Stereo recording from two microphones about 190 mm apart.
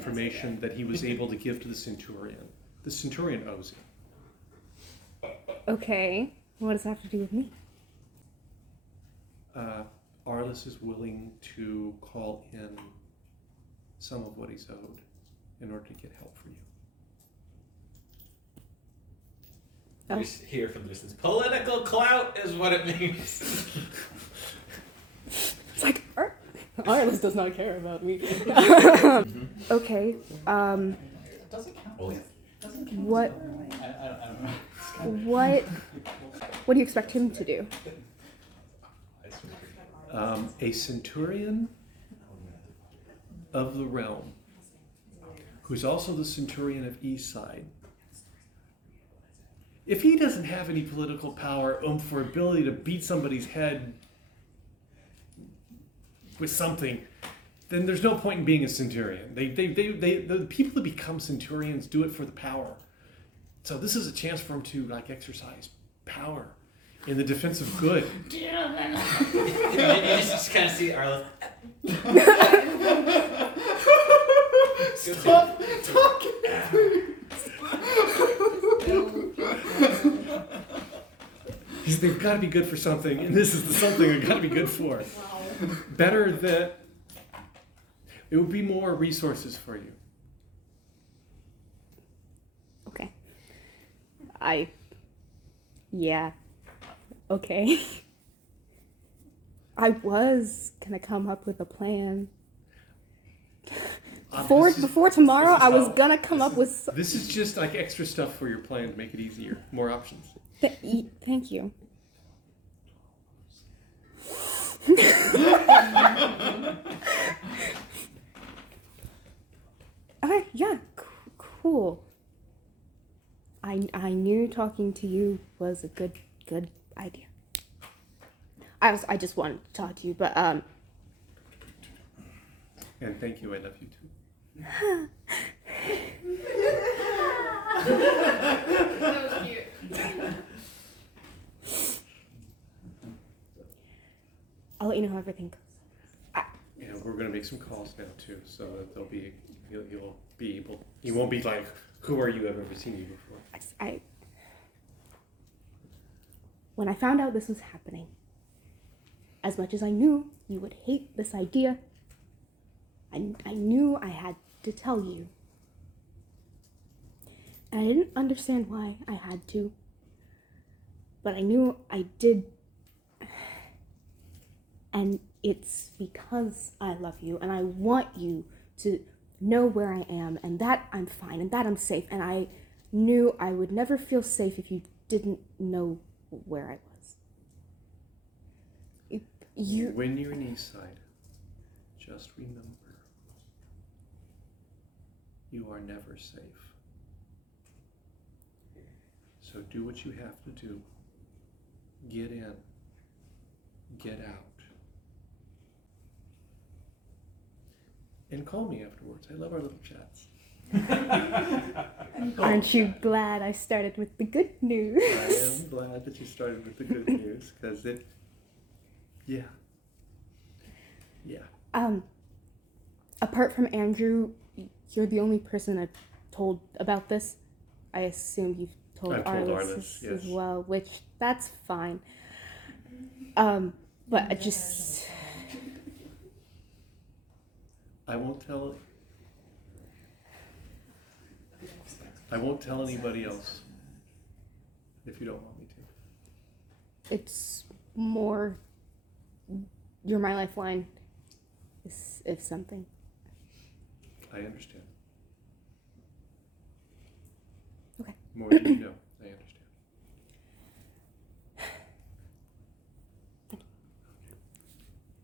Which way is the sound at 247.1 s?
25° right (ahead or behind).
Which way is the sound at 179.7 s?
20° right (ahead or behind).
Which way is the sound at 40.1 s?
50° left (ahead or behind).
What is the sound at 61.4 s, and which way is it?
Speech, 65° left (ahead or behind).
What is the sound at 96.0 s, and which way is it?
A woman's voice, 20° right (ahead or behind).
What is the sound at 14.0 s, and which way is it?
Speech, 45° left (ahead or behind).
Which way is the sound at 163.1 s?
25° right (ahead or behind).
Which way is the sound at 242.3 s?
50° left (ahead or behind).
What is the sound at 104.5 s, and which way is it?
A woman's voice, 25° right (ahead or behind).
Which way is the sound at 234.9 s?
25° right (ahead or behind).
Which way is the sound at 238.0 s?
50° left (ahead or behind).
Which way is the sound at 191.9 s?
50° left (ahead or behind).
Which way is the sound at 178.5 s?
25° right (ahead or behind).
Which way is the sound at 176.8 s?
25° right (ahead or behind).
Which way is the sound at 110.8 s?
25° right (ahead or behind).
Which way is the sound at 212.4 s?
20° right (ahead or behind).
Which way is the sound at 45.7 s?
50° left (ahead or behind).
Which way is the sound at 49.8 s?
45° left (ahead or behind).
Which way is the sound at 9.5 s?
55° left (ahead or behind).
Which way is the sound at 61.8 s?
45° left (ahead or behind).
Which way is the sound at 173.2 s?
25° right (ahead or behind).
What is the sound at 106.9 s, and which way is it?
Speech, 45° left (ahead or behind).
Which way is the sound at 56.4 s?
50° left (ahead or behind).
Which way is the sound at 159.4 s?
25° right (ahead or behind).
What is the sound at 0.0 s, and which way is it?
Speech, 50° left (ahead or behind).